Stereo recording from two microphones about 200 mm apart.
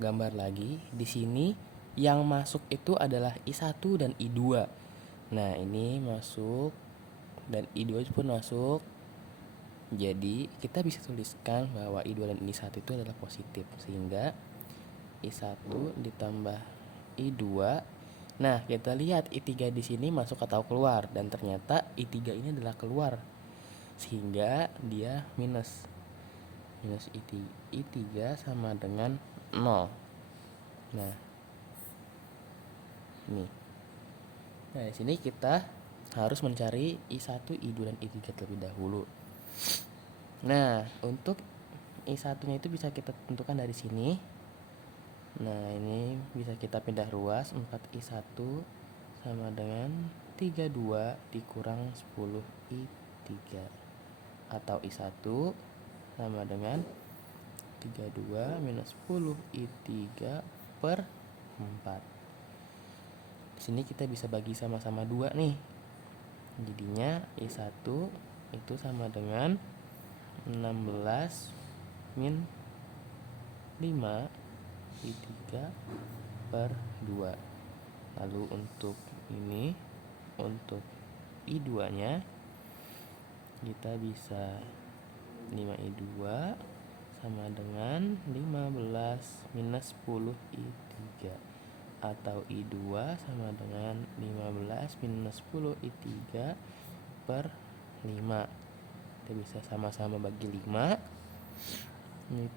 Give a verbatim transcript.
gambar lagi. Di sini yang masuk itu adalah I satu dan I dua. Nah, ini masuk dan I dua pun masuk. Jadi kita bisa tuliskan bahwa I dua dan I satu itu adalah positif, sehingga I satu ditambah I dua. Nah, kita lihat I tiga di sini masuk atau keluar, dan ternyata I tiga ini adalah keluar, sehingga dia minus. Minus I tiga sama dengan nol. Nah, ini. Nah, di sini kita harus mencari I satu, I dua, dan I tiga terlebih dahulu. Nah, untuk I satu-nya itu bisa kita tentukan dari sini. Nah, ini bisa kita pindah ruas. empat I satu sama dengan tiga puluh dua dikurang sepuluh I tiga. Atau I satu sama dengan tiga puluh dua minus sepuluh I tiga per empat. Di sini kita bisa bagi sama-sama dua nih. Jadinya I satu itu sama dengan enam belas min lima I tiga per dua. Lalu untuk ini, untuk I dua nya kita bisa lima I dua sama dengan lima belas minus sepuluh I tiga. Atau I dua sama dengan lima belas minus sepuluh I tiga per lima. Kita bisa sama-sama bagi lima. Ini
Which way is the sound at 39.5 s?
50° right (ahead or behind).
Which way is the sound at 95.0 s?
40° right (ahead or behind).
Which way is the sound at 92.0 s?
40° right (ahead or behind).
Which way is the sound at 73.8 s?
40° right (ahead or behind).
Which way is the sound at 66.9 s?
40° right (ahead or behind).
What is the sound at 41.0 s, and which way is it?
Speech, 40° right (ahead or behind).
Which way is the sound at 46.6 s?
40° right (ahead or behind).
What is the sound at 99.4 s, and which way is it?
Speech, 40° right (ahead or behind).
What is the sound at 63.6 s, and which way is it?
Speech, 45° right (ahead or behind).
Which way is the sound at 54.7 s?
45° right (ahead or behind).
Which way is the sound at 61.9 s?
40° right (ahead or behind).